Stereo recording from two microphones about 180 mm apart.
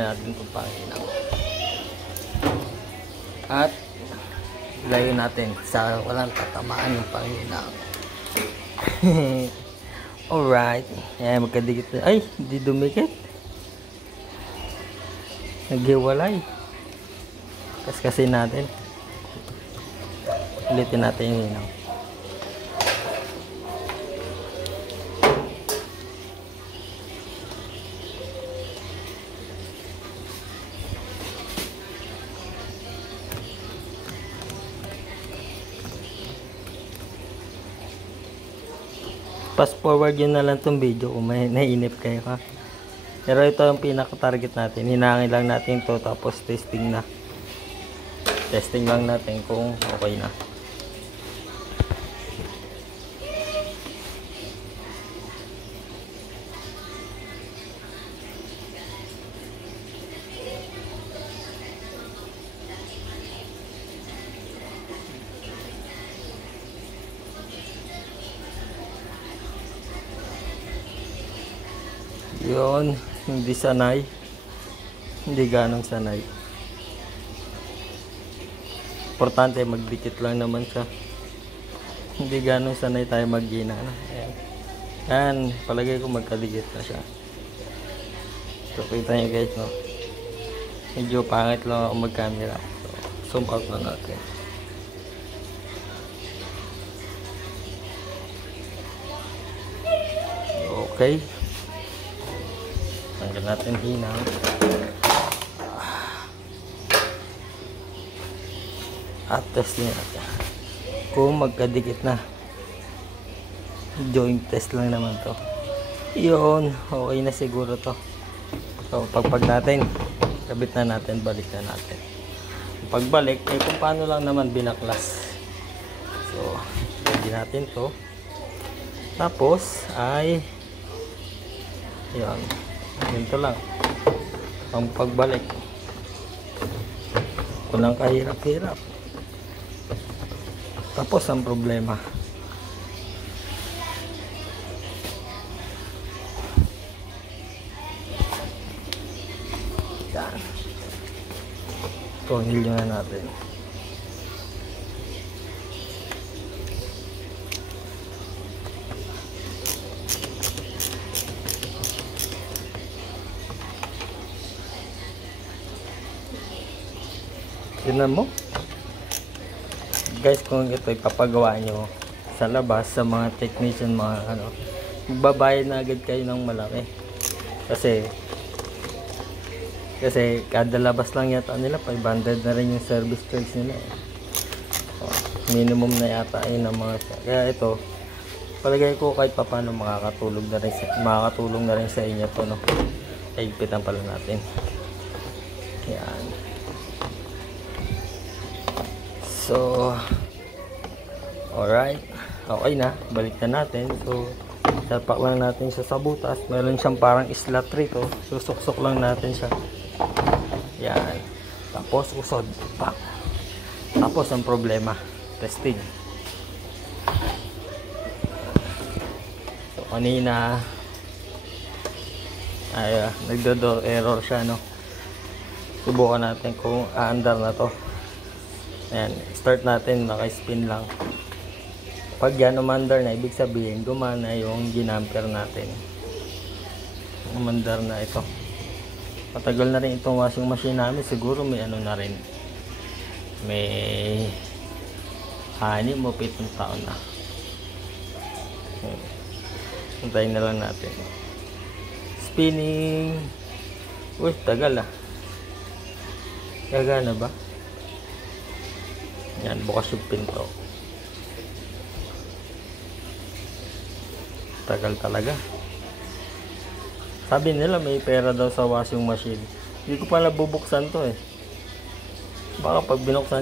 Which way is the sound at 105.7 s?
10° right (ahead or behind).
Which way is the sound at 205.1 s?
15° left (ahead or behind).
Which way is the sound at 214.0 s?
5° right (ahead or behind).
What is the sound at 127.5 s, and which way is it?
Speech, centre (ahead or behind).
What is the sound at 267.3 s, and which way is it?
Speech, 10° left (ahead or behind).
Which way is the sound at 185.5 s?
10° left (ahead or behind).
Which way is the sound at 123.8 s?
10° right (ahead or behind).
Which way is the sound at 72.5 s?
Centre (ahead or behind).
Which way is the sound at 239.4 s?
10° left (ahead or behind).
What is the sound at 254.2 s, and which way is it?
Speech, 10° left (ahead or behind).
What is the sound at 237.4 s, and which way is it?
Speech, 10° left (ahead or behind).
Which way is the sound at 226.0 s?
10° left (ahead or behind).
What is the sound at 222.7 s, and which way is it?
Speech, 5° left (ahead or behind).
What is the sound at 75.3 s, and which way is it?
Speech, centre (ahead or behind).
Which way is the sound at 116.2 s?
Centre (ahead or behind).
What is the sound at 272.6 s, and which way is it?
Speech, 10° left (ahead or behind).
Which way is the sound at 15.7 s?
Centre (ahead or behind).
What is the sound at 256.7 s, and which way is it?
Speech, 10° left (ahead or behind).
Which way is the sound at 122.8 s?
5° left (ahead or behind).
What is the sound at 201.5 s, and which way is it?
Speech, 10° left (ahead or behind).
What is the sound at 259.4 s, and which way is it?
Speech, 10° left (ahead or behind).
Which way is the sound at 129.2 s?
Centre (ahead or behind).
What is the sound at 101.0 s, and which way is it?
Speech, centre (ahead or behind).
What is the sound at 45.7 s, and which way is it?
Speech, 5° right (ahead or behind).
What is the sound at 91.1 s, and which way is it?
Speech, centre (ahead or behind).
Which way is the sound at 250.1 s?
10° left (ahead or behind).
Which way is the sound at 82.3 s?
Centre (ahead or behind).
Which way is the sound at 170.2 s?
10° left (ahead or behind).